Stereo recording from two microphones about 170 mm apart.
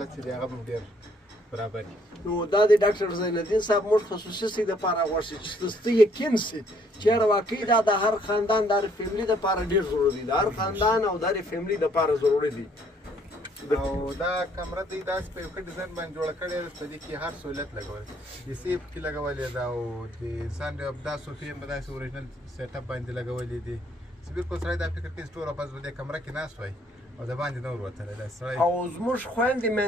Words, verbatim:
چې هغه ډېر برابر نو دا د ډاکټر زین الدین صاحب موږ خصوصي سي د پاره غوښتي چې تاسو یقین سي چې واقعي دا د هر خاندان د فیملی د پاره ډېر ضروري دی د هر خاندان او د فیملی د پاره ضروري دی او دا کمره دی داس په یو ډیزاین باندې جوړ کړی دی د کې هر سہولت لګول دي سیف کې لګولې دا او د ساند اپ دا سوفیا په داسې اوریجنل سیټ اپ باندې لګولې دي سپیکر کو سره دا فکر کې سٹور اپ از د کمره کې ناس وای او د باندې نور وته دا سره او زموږ خويندې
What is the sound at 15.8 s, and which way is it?
A man's voice, 15° right (ahead or behind).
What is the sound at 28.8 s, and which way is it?
Speech, 10° left (ahead or behind).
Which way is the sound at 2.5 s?
25° left (ahead or behind).